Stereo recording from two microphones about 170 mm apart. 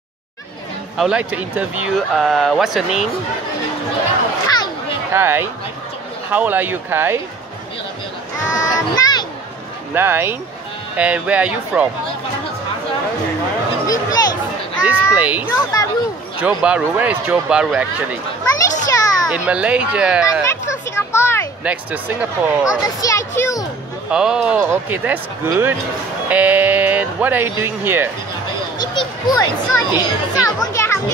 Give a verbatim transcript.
I would like to interview, uh, what's your name? Kai. Kai. How old are you, Kai? Uh, nine. Nine? And where are you from? This place. This place? Uh, Johor Bahru. Johor Bahru. Where is Johor Bahru actually? Malaysia. In Malaysia. Uh, next to Singapore. Next to Singapore. Oh, the C I Q. Oh, okay, that's good. And what are you doing here? Eating food. So, I, so I won't get hungry.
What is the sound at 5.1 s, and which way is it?
Speech, 15° right (ahead or behind).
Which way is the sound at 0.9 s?
5° right (ahead or behind).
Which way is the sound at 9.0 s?
25° left (ahead or behind).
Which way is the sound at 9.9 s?
10° right (ahead or behind).